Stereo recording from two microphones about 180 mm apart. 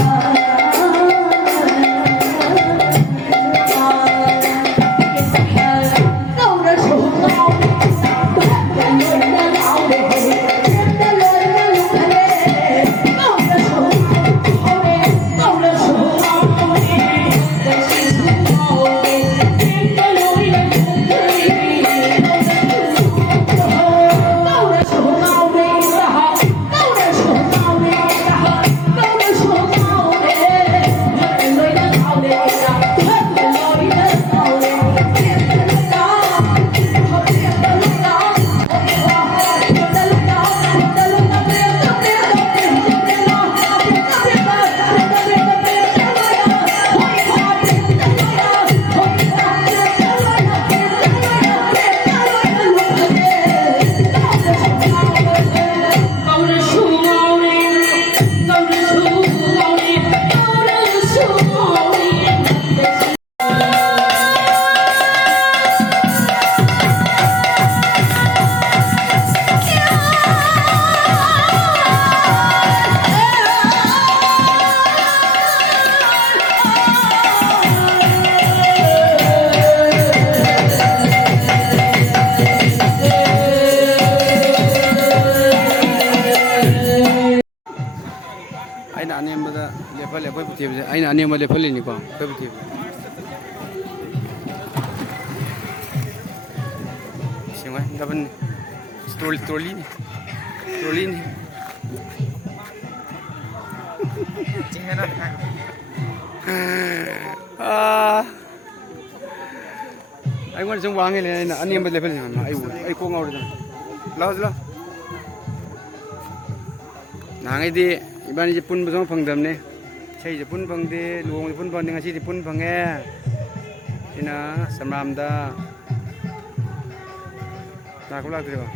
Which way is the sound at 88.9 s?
15° left (ahead or behind).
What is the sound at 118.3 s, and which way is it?
Speech, 15° left (ahead or behind).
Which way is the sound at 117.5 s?
Centre (ahead or behind).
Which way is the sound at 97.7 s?
10° left (ahead or behind).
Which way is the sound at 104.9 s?
20° right (ahead or behind).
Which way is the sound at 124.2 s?
5° right (ahead or behind).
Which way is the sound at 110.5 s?
5° left (ahead or behind).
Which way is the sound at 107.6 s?
5° left (ahead or behind).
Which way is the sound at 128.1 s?
5° right (ahead or behind).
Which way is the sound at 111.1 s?
15° left (ahead or behind).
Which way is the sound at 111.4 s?
5° left (ahead or behind).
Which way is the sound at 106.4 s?
15° left (ahead or behind).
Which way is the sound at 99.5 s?
Centre (ahead or behind).